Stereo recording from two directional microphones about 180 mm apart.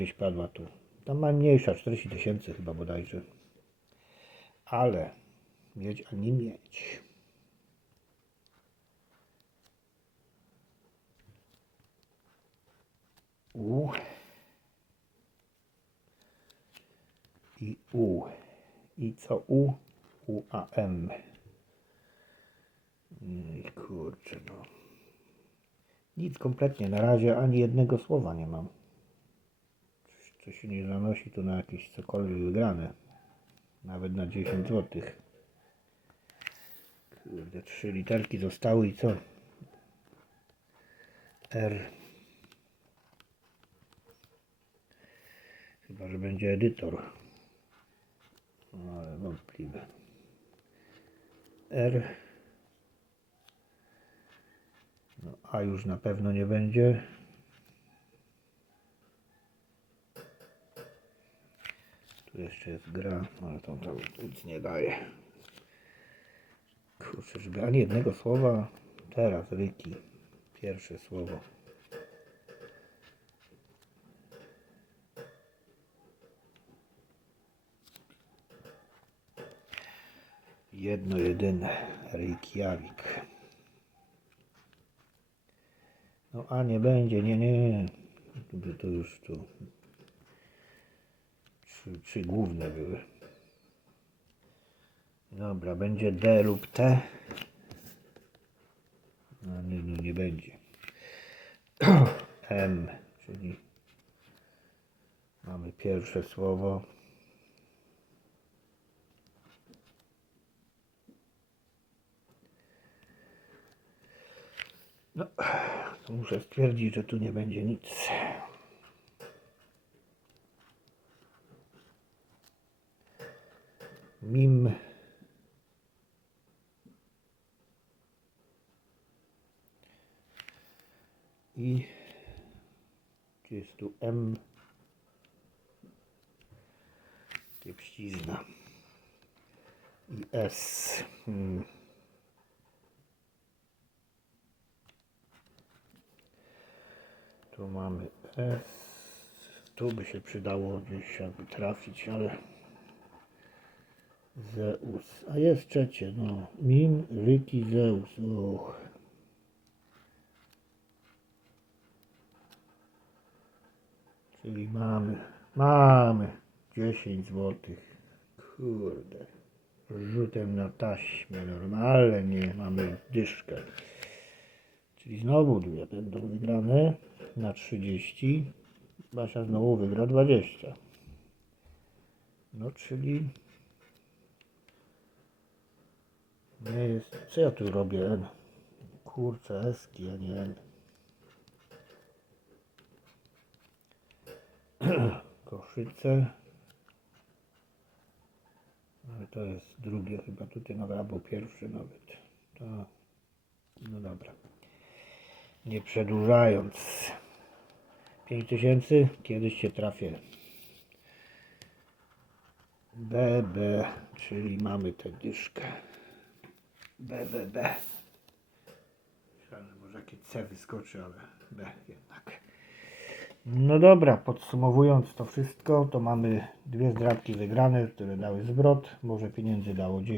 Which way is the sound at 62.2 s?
10° right (ahead or behind).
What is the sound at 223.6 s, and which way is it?
Speech, 15° right (ahead or behind).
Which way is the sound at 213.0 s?
20° right (ahead or behind).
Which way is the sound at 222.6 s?
10° right (ahead or behind).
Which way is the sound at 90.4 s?
15° right (ahead or behind).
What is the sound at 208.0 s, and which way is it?
Speech, 10° right (ahead or behind).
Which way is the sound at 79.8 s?
5° right (ahead or behind).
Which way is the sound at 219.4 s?
Centre (ahead or behind).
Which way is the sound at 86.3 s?
15° right (ahead or behind).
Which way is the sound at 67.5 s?
10° right (ahead or behind).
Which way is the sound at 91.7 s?
15° right (ahead or behind).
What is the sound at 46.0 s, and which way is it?
Speech, 10° right (ahead or behind).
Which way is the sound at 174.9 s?
10° right (ahead or behind).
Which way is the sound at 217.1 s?
10° right (ahead or behind).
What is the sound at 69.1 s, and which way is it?
Speech, 10° right (ahead or behind).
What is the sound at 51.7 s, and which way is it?
Speech, 15° right (ahead or behind).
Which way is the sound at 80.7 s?
5° right (ahead or behind).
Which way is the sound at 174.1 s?
10° right (ahead or behind).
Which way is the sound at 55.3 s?
15° right (ahead or behind).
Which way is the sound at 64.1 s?
5° right (ahead or behind).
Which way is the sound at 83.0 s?
15° right (ahead or behind).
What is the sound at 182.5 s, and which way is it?
Speech, 15° right (ahead or behind).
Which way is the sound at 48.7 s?
15° right (ahead or behind).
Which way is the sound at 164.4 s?
15° right (ahead or behind).